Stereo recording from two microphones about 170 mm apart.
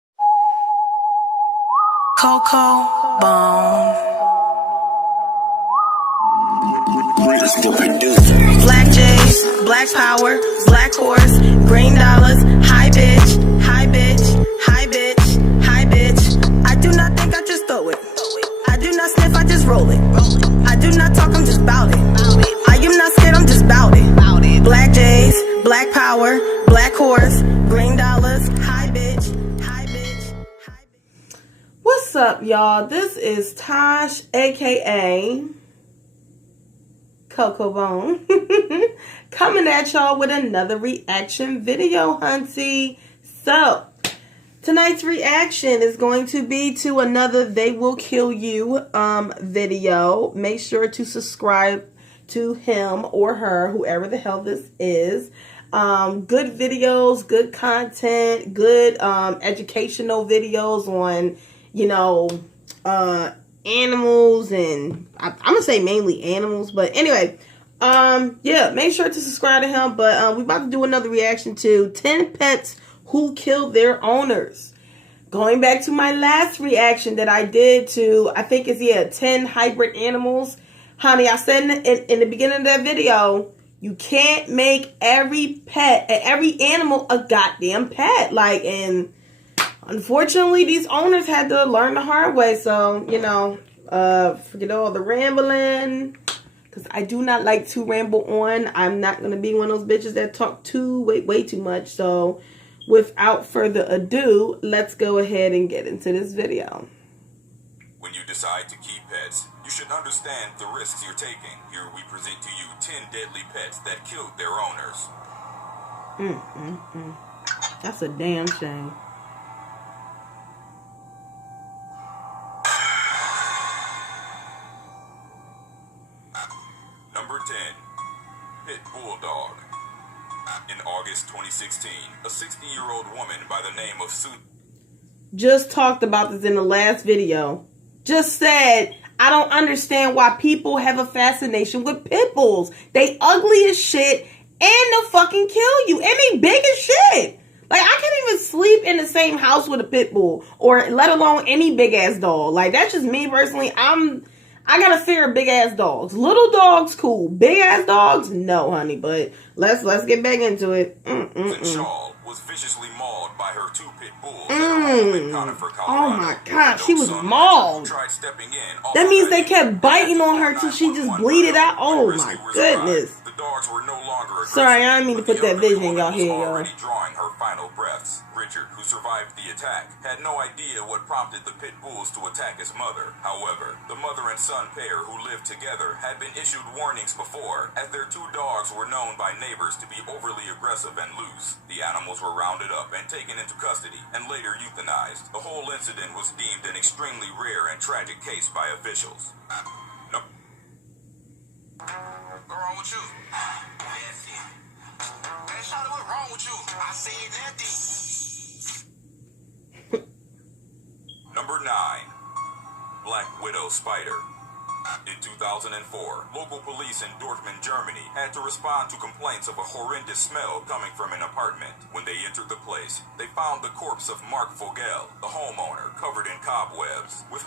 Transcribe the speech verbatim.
Coco Bone. Black J's, black power, black horse, green dollars, high bitch, high bitch, high bitch, high bitch. I do not think I just throw it. I do not sniff, I just roll it. I do not talk, I'm just bout it. I am not scared, I'm just bout it. Black J's, black power, black horse, green dollars, high bitch, high bitch, high bitch. What's up, y'all? This is Tosh, aka Coco Bone, coming at y'all with another reaction video, hunty. So, tonight's reaction is going to be to another They Will Kill You um, video. Make sure to subscribe to him or her, whoever the hell this is. Um, good videos, good content, good um, educational videos on, you know, uh, animals and I, I'm gonna say mainly animals, but anyway, um, yeah, make sure to subscribe to him. But uh, we're about to do another reaction to ten pets who killed their owners. Going back to my last reaction that I did to, I think it's, yeah, ten hybrid animals. Honey, I said in, in, in the beginning of that video, you can't make every pet, every animal a goddamn pet. Like, and unfortunately, these owners had to learn the hard way. So, you know, uh, forget all the rambling, because I do not like to ramble on. I'm not going to be one of those bitches that talk too, way, way too much. So, without further ado, let's go ahead and get into this video. When you decide to keep pets, you should understand the risks you're taking. Here we present to you ten deadly pets that killed their owners. Mm, mm, mm. That's a damn shame. Number ten. Pit Bulldog. In August twenty sixteen, a sixty-year-old woman by the name of Sue... Just talked about this in the last video. Just said, I don't understand why people have a fascination with pit bulls. They ugly as shit, and they'll fucking kill you, and they big as shit. Like, I can't even sleep in the same house with a pit bull, or let alone any big-ass dog. Like, that's just me personally. I'm... I got a fear of big-ass dogs. Little dogs, cool. Big-ass dogs, no, honey. But let's let's get back into it. Mm, mm, mm. Shaw was viciously mauled by her two pit bulls. Mm. Conifer, oh my God, she was mauled. That means they kept biting on her till she just bleeded out. Oh my goodness. The dogs were no longer Sorry, I didn't mean to put that vision y'all here, y'all. Drawing her final breaths. Richard, who survived the attack, had no idea what prompted the pit bulls to attack his mother. However, the mother and son pair who lived together had been issued warnings before, as their two dogs were known by neighbors to be overly aggressive and loose. The animals were rounded up and taken into custody, and later euthanized. The whole incident was deemed an extremely rare and tragic case by officials. No. What's wrong with you? That's it. Hey, Shawty, what's wrong with you? I said nothing. Number nine. Black Widow Spider. In two thousand four, local police in Dortmund, Germany had to respond to complaints of a horrendous smell coming from an apartment. When they entered the place, they found the corpse of Mark Vogel, the homeowner, covered in cobwebs. With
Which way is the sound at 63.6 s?
Centre (ahead or behind).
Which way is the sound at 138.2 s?
10° left (ahead or behind).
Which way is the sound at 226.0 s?
55° right (ahead or behind).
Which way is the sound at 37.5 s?
10° left (ahead or behind).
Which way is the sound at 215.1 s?
60° right (ahead or behind).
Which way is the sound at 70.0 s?
45° right (ahead or behind).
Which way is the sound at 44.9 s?
5° left (ahead or behind).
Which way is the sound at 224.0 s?
55° right (ahead or behind).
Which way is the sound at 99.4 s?
35° left (ahead or behind).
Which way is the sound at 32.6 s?
10° left (ahead or behind).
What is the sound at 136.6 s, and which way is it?
Speech, 10° left (ahead or behind).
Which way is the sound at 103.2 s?
10° left (ahead or behind).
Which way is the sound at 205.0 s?
55° right (ahead or behind).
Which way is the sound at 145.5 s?
10° left (ahead or behind).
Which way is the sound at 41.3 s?
10° left (ahead or behind).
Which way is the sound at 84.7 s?
10° left (ahead or behind).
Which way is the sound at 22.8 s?
Centre (ahead or behind).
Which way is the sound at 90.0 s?
15° left (ahead or behind).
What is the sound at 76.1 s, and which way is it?
Speech, 10° left (ahead or behind).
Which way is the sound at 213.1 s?
55° right (ahead or behind).